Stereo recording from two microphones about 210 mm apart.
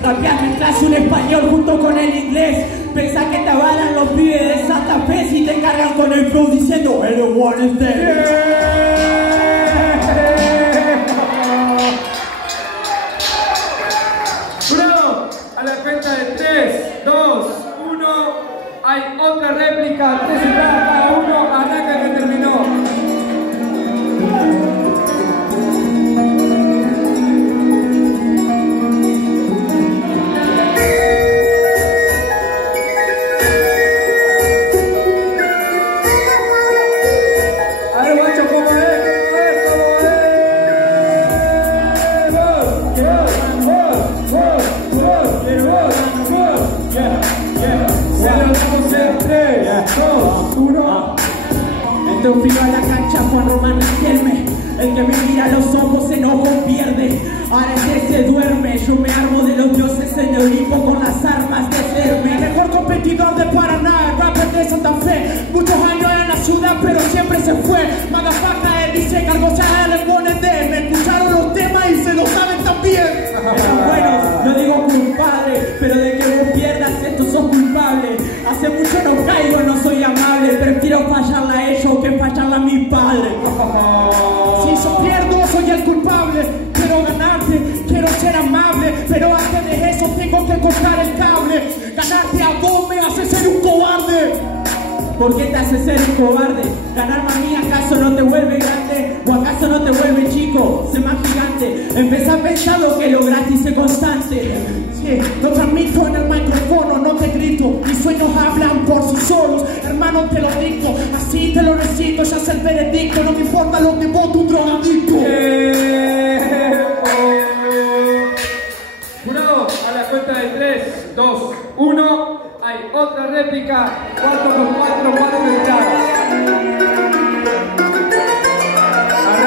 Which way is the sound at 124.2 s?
50° right (ahead or behind).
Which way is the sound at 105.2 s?
40° right (ahead or behind).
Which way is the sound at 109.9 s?
40° right (ahead or behind).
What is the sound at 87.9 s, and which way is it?
Music, 45° right (ahead or behind).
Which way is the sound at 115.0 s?
55° right (ahead or behind).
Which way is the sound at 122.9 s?
55° right (ahead or behind).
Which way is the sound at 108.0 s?
40° right (ahead or behind).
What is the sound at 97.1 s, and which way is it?
Music, 40° right (ahead or behind).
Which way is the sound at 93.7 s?
45° right (ahead or behind).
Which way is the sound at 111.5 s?
40° right (ahead or behind).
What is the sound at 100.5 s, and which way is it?
Speech, 50° right (ahead or behind).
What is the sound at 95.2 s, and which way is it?
Speech, 45° right (ahead or behind).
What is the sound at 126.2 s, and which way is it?
Music, 40° right (ahead or behind).